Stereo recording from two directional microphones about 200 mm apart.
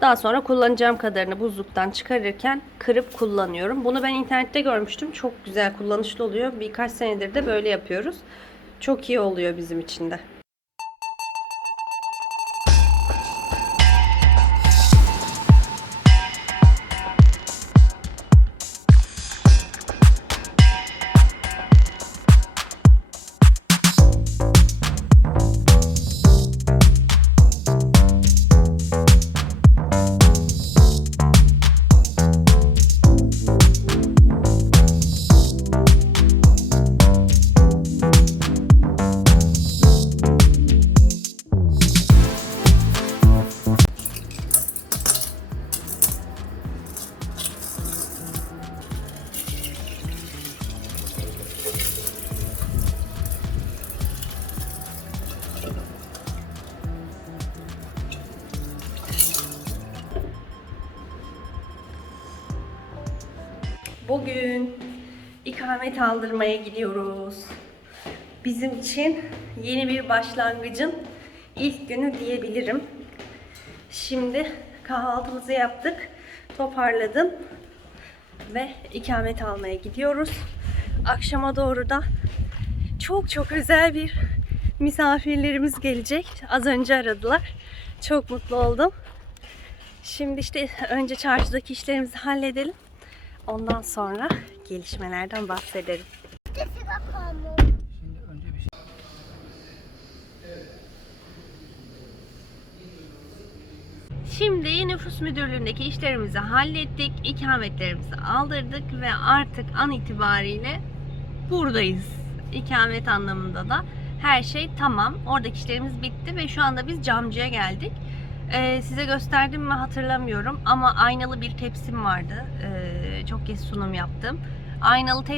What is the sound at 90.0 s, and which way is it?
Speech, 5° right (ahead or behind).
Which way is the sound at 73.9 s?
5° right (ahead or behind).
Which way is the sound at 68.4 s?
10° right (ahead or behind).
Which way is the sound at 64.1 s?
5° right (ahead or behind).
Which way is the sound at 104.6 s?
5° right (ahead or behind).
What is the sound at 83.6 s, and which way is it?
Speech, centre (ahead or behind).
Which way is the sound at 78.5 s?
5° right (ahead or behind).